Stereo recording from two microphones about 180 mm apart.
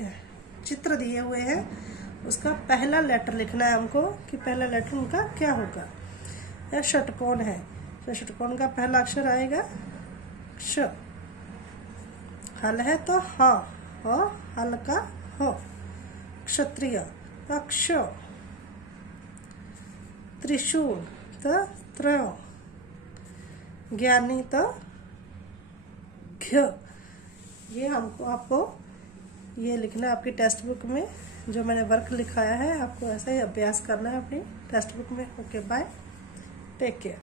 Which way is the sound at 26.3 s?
50° left (ahead or behind).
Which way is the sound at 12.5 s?
50° left (ahead or behind).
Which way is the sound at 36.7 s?
45° left (ahead or behind).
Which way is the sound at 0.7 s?
60° left (ahead or behind).